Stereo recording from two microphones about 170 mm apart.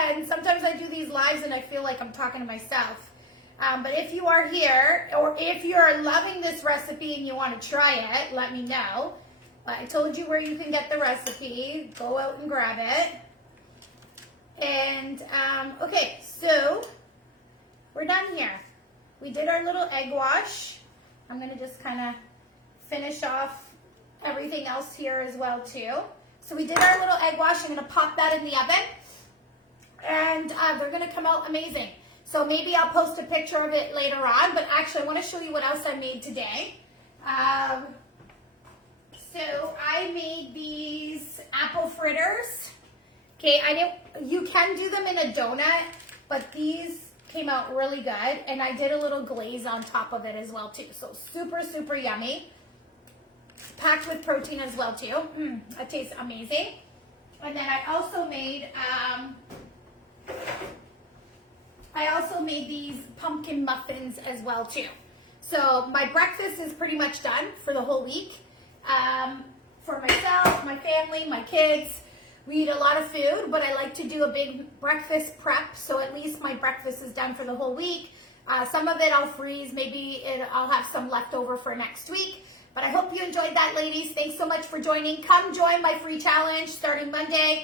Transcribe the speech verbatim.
And sometimes I do these lives and I feel like I'm talking to myself. Um, but if you are here, or if you're loving this recipe and you want to try it, let me know. But I told you where you can get the recipe. Go out and grab it. And, um, okay, so we're done here. We did our little egg wash. I'm going to just kind of finish off everything else here as well, too. So we did our little egg wash. I'm going to pop that in the oven. And uh, they're going to come out amazing. So maybe I'll post a picture of it later on, but actually I want to show you what else I made today. Um, so I made these apple fritters. Okay, I didn't, you can do them in a donut, but these came out really good. And I did a little glaze on top of it as well too. So super, super yummy. Packed with protein as well too. Mm, that tastes amazing. And then I also made, um, I also made these pumpkin muffins as well too. So my breakfast is pretty much done for the whole week. Um, for myself, my family, my kids, we eat a lot of food, but I like to do a big breakfast prep. So at least my breakfast is done for the whole week. Uh, some of it I'll freeze. Maybe it, I'll have some left over for next week. But I hope you enjoyed that, ladies. Thanks so much for joining. Come join my free challenge starting Monday.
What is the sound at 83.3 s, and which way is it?
A woman's voice, 25° left (ahead or behind).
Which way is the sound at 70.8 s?
25° left (ahead or behind).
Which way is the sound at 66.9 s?
25° left (ahead or behind).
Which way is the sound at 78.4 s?
25° left (ahead or behind).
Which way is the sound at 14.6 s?
25° left (ahead or behind).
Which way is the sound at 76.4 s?
25° left (ahead or behind).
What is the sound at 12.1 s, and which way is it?
A woman's voice, 25° left (ahead or behind).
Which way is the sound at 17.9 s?
25° left (ahead or behind).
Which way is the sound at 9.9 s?
20° left (ahead or behind).